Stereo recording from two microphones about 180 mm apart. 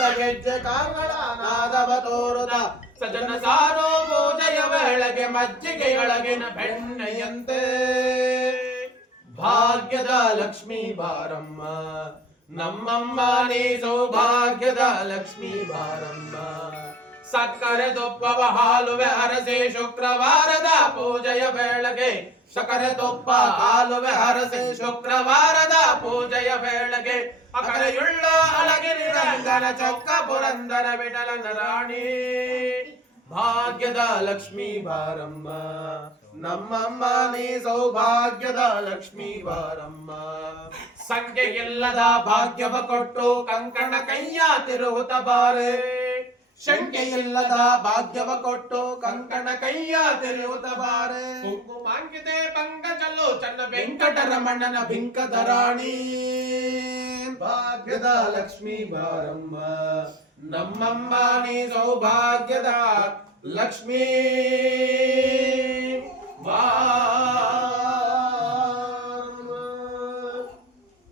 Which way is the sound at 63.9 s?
60° right (ahead or behind).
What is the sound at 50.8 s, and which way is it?
Music, 20° right (ahead or behind).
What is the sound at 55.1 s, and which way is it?
Mantra, 50° right (ahead or behind).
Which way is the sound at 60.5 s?
70° right (ahead or behind).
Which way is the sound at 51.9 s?
70° right (ahead or behind).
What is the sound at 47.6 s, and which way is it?
Mantra, centre (ahead or behind).